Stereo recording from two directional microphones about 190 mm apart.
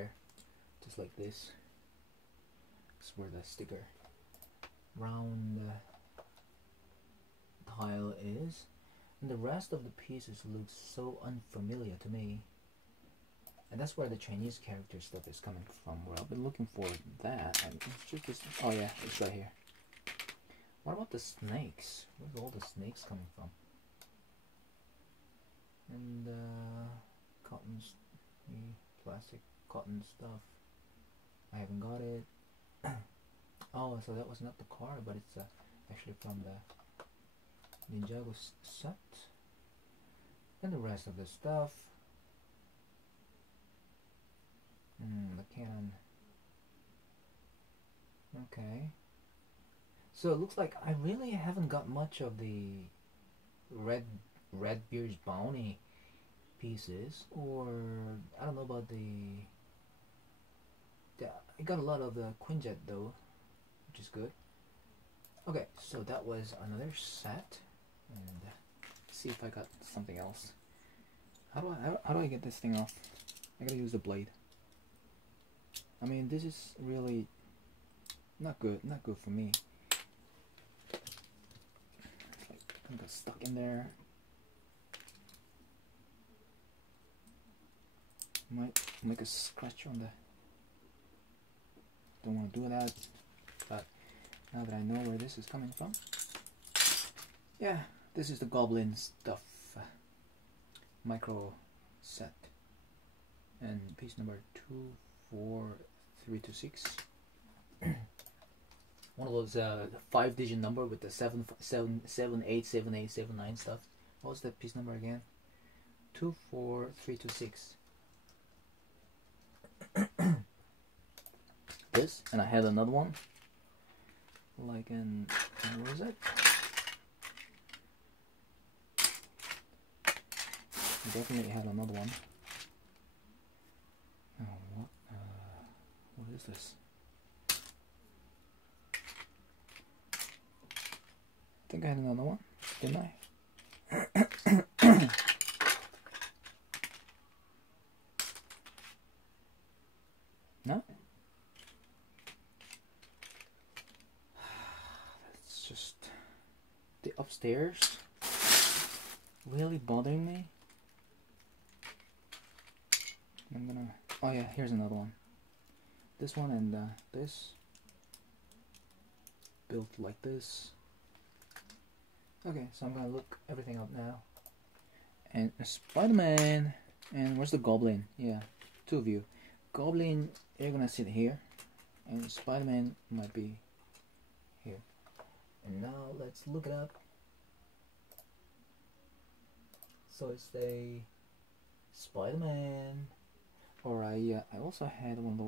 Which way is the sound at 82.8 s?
50° right (ahead or behind).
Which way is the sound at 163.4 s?
45° right (ahead or behind).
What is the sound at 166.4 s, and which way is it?
Speech, 50° right (ahead or behind).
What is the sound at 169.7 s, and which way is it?
Speech, 55° right (ahead or behind).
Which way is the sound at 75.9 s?
55° right (ahead or behind).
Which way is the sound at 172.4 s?
45° right (ahead or behind).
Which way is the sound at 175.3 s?
50° right (ahead or behind).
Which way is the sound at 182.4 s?
55° right (ahead or behind).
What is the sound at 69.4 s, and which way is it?
Speech, 50° right (ahead or behind).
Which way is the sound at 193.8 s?
35° right (ahead or behind).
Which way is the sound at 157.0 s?
50° right (ahead or behind).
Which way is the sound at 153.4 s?
5° left (ahead or behind).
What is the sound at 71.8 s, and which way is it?
Speech, 50° right (ahead or behind).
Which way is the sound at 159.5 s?
45° right (ahead or behind).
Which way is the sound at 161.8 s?
10° right (ahead or behind).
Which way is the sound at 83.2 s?
50° right (ahead or behind).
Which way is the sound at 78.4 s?
50° right (ahead or behind).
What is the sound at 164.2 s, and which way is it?
Speech, 50° right (ahead or behind).